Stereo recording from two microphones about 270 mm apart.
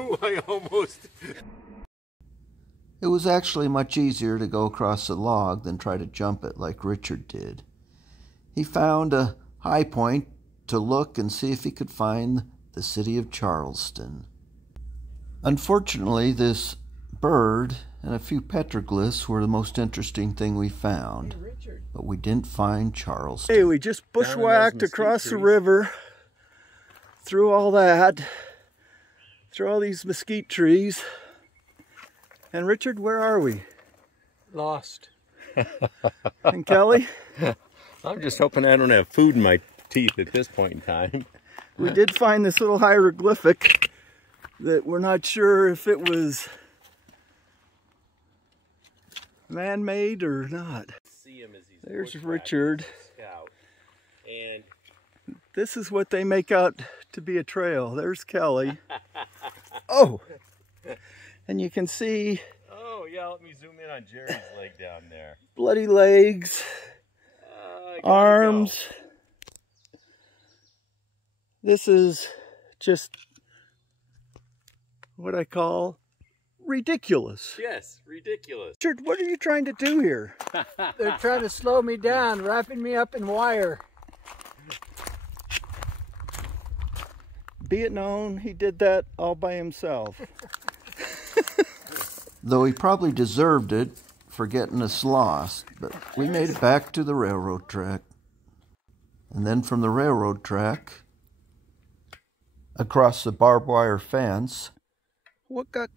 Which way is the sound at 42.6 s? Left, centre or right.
Centre.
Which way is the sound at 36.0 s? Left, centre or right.
Centre.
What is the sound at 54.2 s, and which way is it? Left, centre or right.
Speech, right.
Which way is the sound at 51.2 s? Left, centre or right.
Centre.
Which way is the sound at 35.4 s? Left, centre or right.
Left.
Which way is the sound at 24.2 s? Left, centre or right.
Centre.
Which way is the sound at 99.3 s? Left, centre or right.
Centre.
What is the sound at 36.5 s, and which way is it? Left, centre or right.
Speech, centre.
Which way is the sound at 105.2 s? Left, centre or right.
Centre.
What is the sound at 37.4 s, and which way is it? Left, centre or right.
Speech, centre.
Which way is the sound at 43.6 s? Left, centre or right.
Right.